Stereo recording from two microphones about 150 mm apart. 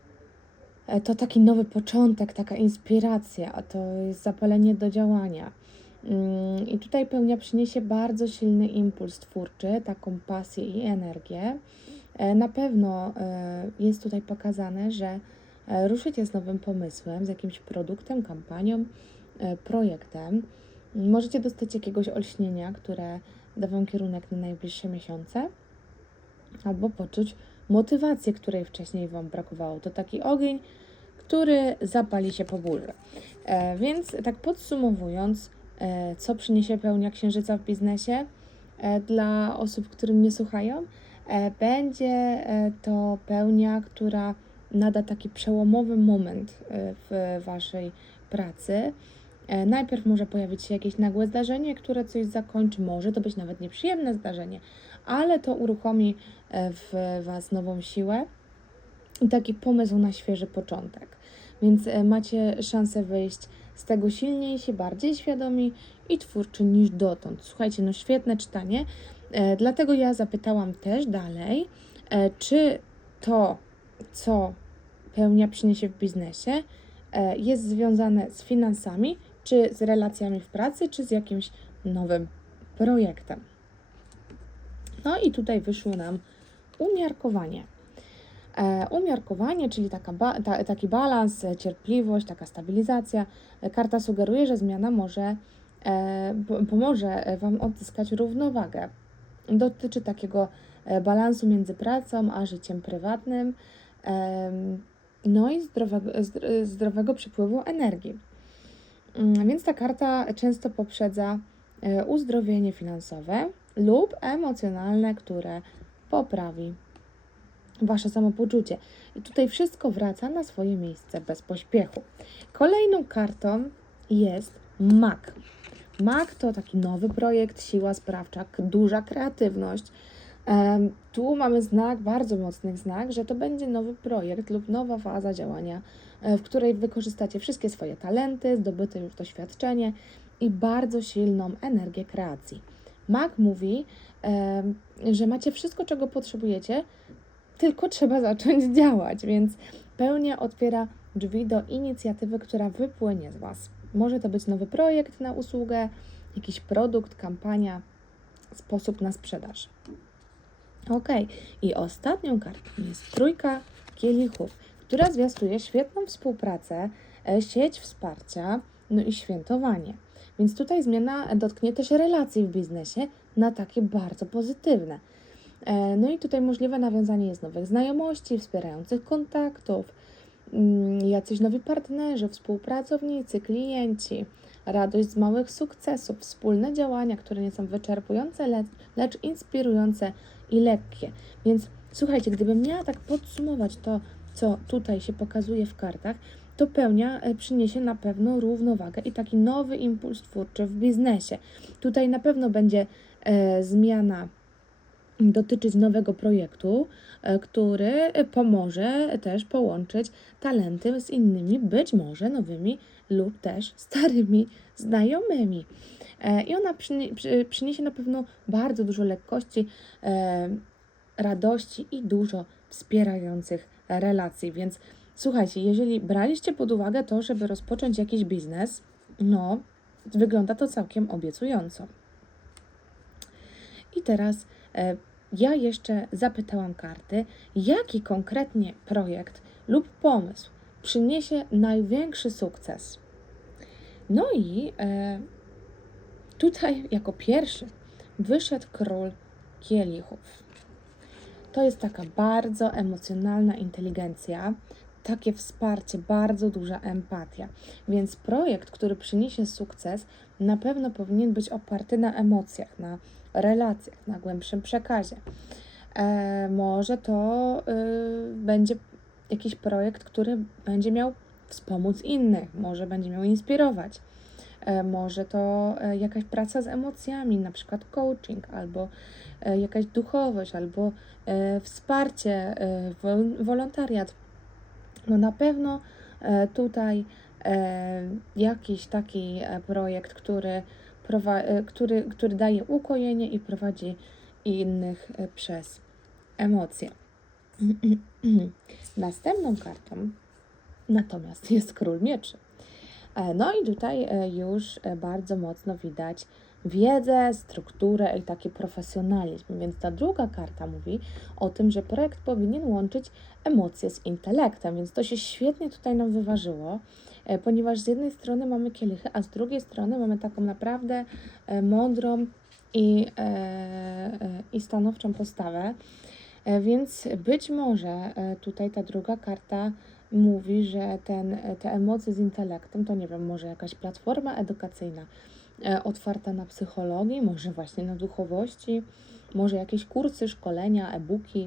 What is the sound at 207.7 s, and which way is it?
Speech, 30° right (ahead or behind).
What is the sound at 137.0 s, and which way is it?
Speech, 25° right (ahead or behind).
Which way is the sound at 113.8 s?
10° left (ahead or behind).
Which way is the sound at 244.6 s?
5° left (ahead or behind).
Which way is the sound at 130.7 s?
5° left (ahead or behind).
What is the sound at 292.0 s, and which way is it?
Speech, 5° left (ahead or behind).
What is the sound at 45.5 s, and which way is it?
A woman's voice, 5° left (ahead or behind).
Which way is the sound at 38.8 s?
5° left (ahead or behind).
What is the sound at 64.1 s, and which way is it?
A woman's voice, 5° left (ahead or behind).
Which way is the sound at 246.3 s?
5° left (ahead or behind).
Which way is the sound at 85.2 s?
5° left (ahead or behind).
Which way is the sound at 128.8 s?
25° right (ahead or behind).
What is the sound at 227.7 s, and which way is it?
A woman's voice, 5° left (ahead or behind).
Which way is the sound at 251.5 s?
5° left (ahead or behind).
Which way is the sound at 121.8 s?
5° left (ahead or behind).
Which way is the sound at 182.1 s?
5° left (ahead or behind).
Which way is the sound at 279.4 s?
5° left (ahead or behind).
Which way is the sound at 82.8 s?
30° right (ahead or behind).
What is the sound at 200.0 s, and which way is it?
A woman's voice, 5° left (ahead or behind).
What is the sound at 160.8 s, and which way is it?
A woman's voice, 5° left (ahead or behind).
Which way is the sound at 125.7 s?
20° right (ahead or behind).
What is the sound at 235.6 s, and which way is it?
A woman's voice, 5° left (ahead or behind).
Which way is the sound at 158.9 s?
5° left (ahead or behind).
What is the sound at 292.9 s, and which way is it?
Speech, 30° right (ahead or behind).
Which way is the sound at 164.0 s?
5° left (ahead or behind).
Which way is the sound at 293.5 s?
5° left (ahead or behind).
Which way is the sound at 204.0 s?
65° left (ahead or behind).